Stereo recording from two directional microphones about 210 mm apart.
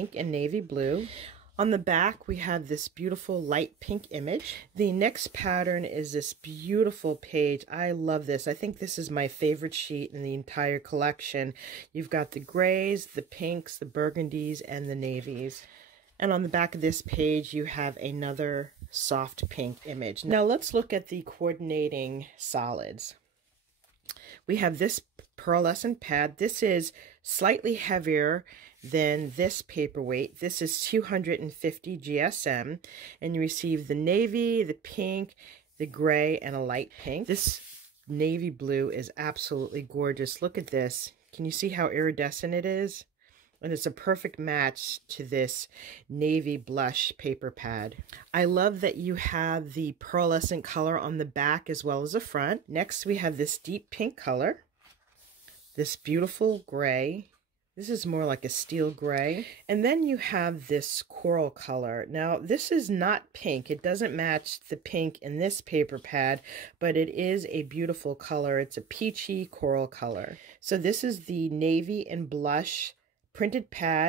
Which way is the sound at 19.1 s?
35° right (ahead or behind).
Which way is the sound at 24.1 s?
45° right (ahead or behind).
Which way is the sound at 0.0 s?
35° right (ahead or behind).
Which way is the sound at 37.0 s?
40° right (ahead or behind).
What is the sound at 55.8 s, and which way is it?
Speech, 45° right (ahead or behind).